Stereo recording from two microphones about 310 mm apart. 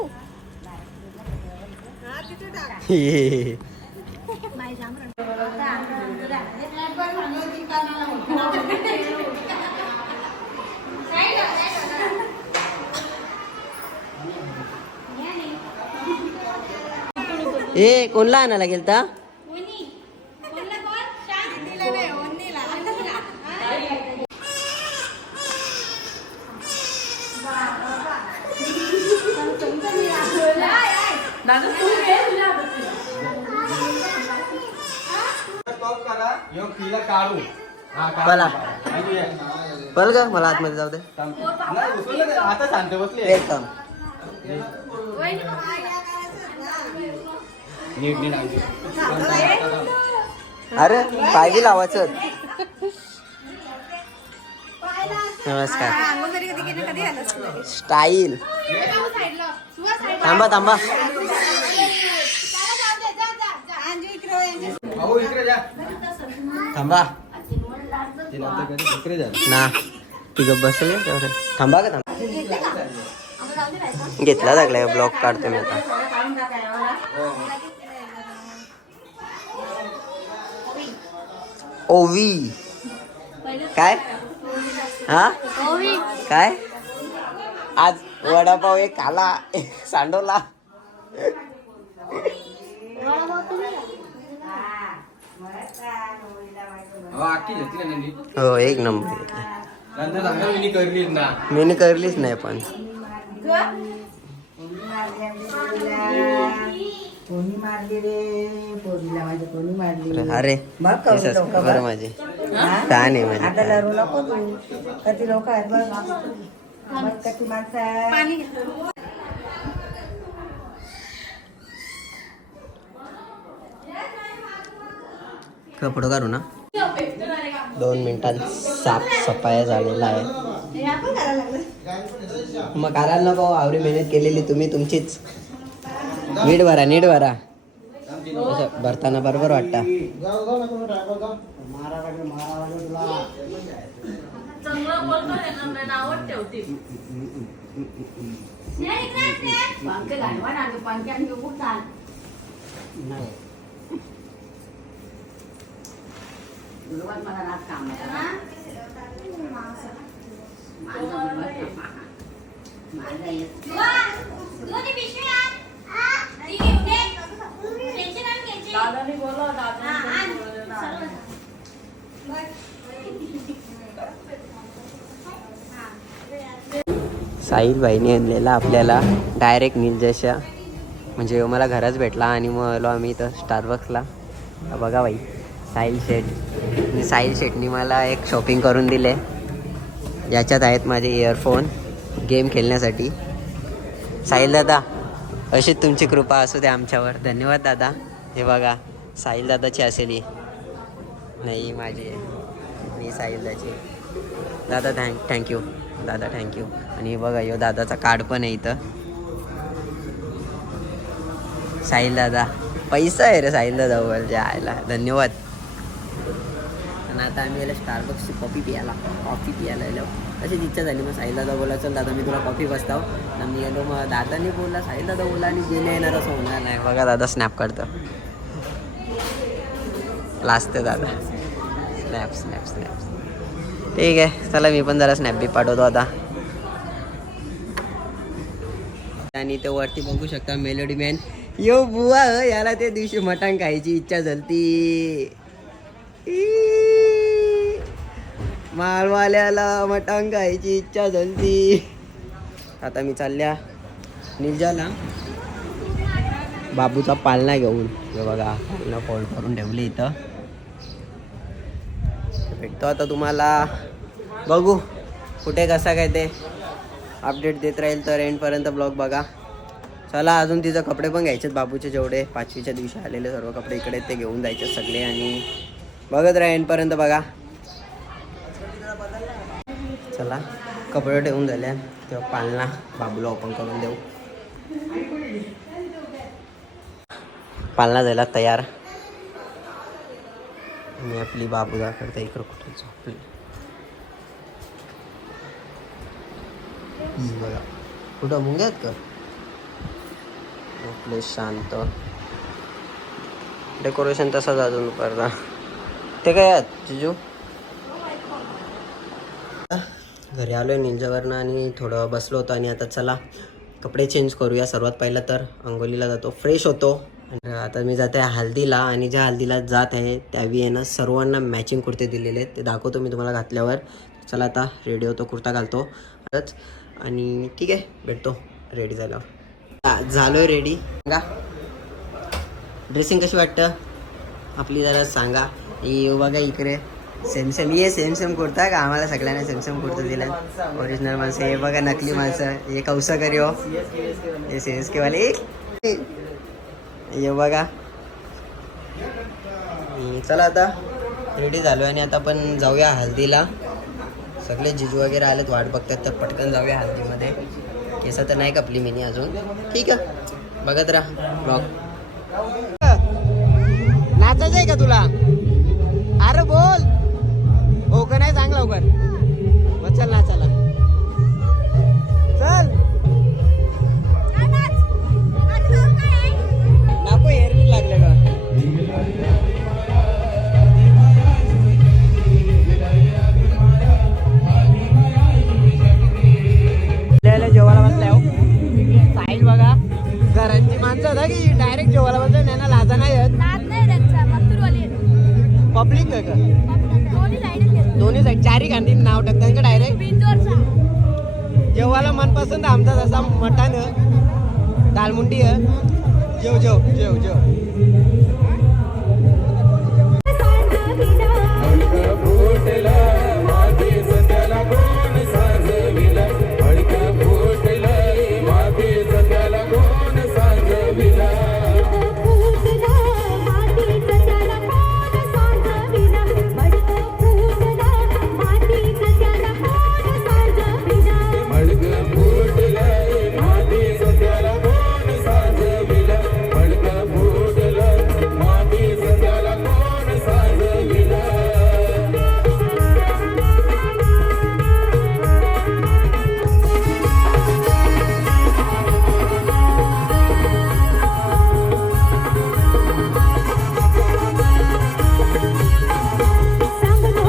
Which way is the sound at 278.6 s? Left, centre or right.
Centre.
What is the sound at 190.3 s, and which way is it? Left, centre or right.
Speech, centre.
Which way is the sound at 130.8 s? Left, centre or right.
Centre.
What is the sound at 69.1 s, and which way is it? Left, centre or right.
Speech, centre.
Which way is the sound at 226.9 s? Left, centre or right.
Centre.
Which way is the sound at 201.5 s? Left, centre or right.
Centre.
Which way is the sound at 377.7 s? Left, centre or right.
Centre.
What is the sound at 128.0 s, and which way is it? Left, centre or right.
Speech, centre.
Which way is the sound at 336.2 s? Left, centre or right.
Centre.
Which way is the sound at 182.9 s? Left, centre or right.
Centre.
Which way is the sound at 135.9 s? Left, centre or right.
Centre.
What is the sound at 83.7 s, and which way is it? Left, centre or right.
Speech, centre.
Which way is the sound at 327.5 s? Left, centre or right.
Left.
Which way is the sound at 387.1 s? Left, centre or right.
Centre.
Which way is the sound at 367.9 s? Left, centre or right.
Centre.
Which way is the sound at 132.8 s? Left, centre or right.
Centre.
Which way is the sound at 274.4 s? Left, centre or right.
Centre.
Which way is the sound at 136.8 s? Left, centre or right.
Centre.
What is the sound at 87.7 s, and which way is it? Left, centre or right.
Speech, centre.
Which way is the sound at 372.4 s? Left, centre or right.
Centre.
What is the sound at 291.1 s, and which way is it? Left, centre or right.
Speech, centre.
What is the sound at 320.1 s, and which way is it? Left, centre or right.
Speech, centre.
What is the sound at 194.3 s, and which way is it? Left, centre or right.
Speech, centre.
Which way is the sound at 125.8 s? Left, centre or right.
Centre.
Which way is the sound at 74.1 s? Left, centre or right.
Centre.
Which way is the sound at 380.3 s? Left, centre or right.
Centre.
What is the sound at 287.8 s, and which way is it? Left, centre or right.
A man's voice, centre.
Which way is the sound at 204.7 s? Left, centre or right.
Centre.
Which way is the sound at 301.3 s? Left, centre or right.
Centre.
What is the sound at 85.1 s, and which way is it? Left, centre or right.
Speech, centre.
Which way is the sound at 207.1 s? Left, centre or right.
Centre.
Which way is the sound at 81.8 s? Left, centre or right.
Centre.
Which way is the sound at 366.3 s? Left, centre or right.
Centre.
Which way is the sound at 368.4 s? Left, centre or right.
Centre.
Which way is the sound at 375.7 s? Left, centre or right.
Right.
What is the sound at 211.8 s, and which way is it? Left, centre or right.
Speech, centre.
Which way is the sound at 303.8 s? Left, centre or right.
Centre.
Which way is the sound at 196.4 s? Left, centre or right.
Left.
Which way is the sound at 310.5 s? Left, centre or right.
Centre.